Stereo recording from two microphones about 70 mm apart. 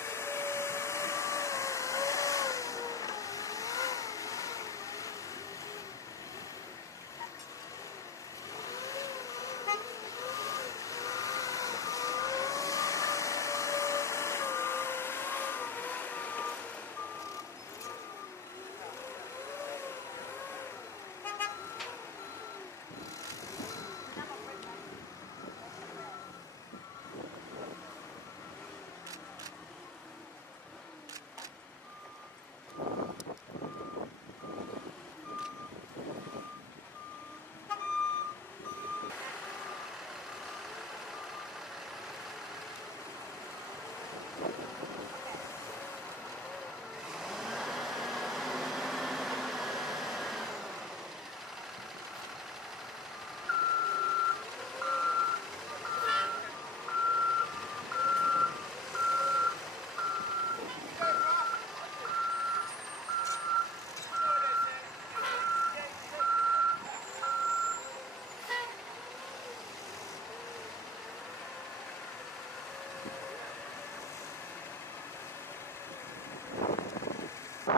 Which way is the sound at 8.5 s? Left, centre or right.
Left.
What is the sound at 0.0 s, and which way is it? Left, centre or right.
Vacuum cleaner, left.